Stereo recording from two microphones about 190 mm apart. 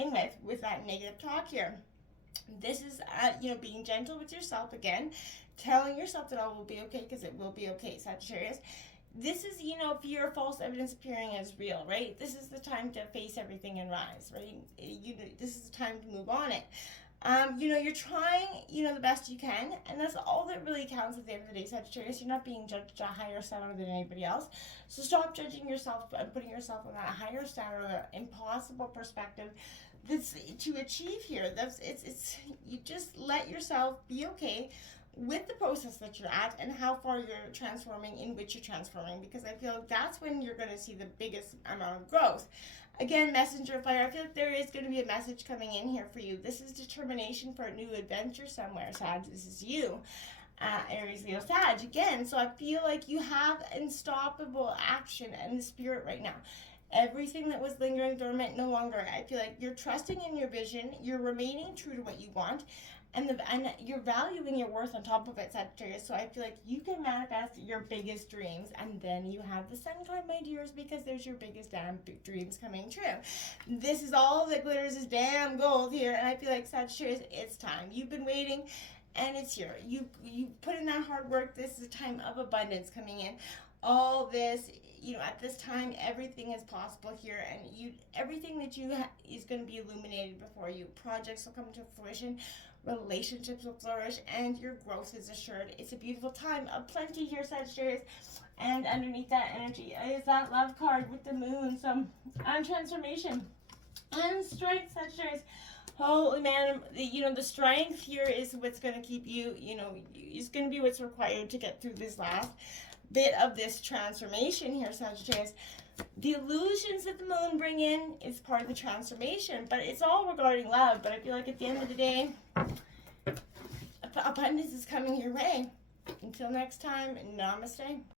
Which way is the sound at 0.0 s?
35° left (ahead or behind).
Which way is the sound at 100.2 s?
35° left (ahead or behind).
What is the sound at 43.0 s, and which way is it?
A woman's voice, 40° left (ahead or behind).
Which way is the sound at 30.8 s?
40° left (ahead or behind).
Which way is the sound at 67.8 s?
35° left (ahead or behind).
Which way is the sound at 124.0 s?
40° left (ahead or behind).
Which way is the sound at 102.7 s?
30° left (ahead or behind).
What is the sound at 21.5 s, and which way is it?
A woman's voice, 40° left (ahead or behind).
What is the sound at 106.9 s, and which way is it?
A woman's voice, 35° left (ahead or behind).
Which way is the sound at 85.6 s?
45° left (ahead or behind).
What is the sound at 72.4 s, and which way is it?
A woman's voice, 40° left (ahead or behind).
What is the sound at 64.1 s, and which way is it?
A woman's voice, 35° left (ahead or behind).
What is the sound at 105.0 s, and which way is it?
A woman's voice, 30° left (ahead or behind).